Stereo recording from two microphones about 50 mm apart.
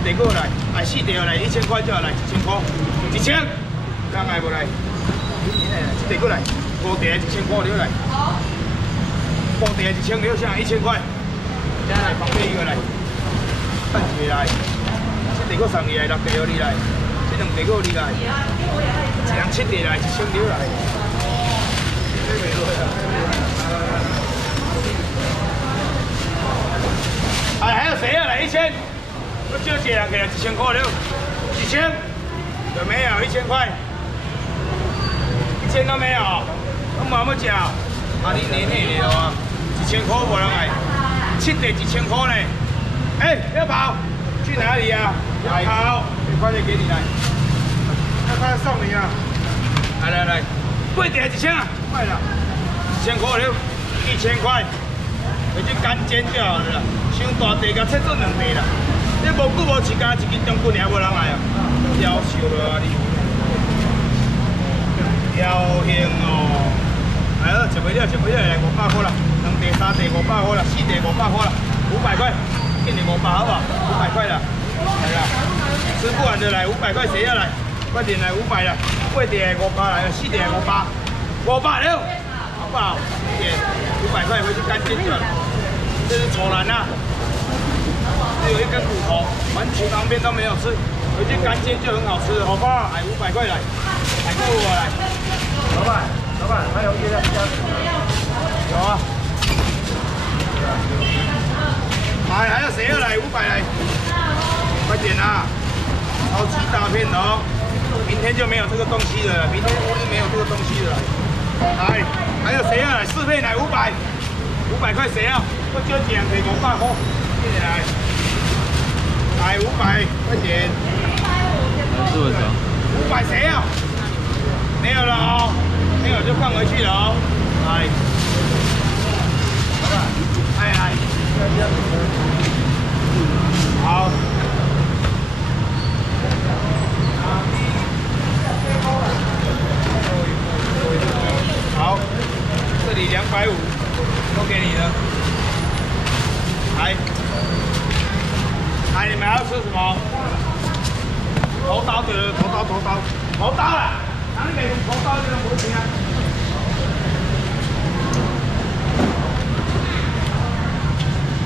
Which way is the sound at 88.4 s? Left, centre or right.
Centre.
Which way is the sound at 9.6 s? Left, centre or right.
Centre.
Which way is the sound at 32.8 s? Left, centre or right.
Centre.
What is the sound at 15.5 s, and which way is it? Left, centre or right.
Speech, centre.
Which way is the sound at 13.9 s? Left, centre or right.
Centre.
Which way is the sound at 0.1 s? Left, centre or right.
Centre.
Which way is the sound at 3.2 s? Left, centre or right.
Centre.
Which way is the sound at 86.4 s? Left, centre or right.
Centre.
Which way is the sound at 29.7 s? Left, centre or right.
Centre.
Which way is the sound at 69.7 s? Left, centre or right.
Centre.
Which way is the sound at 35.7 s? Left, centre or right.
Centre.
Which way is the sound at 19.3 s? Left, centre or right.
Centre.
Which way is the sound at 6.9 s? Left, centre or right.
Centre.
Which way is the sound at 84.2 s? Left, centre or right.
Centre.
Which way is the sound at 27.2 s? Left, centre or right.
Centre.